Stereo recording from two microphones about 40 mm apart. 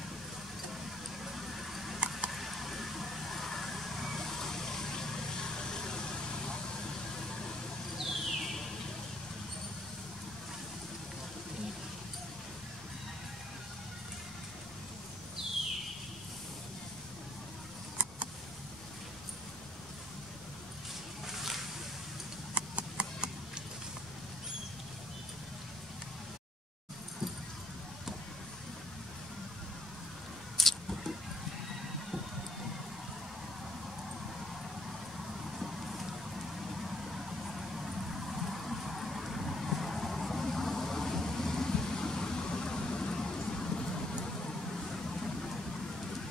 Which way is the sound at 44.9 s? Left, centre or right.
Centre.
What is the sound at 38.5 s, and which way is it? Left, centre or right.
Vehicle, centre.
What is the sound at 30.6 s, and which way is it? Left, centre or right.
Squish, centre.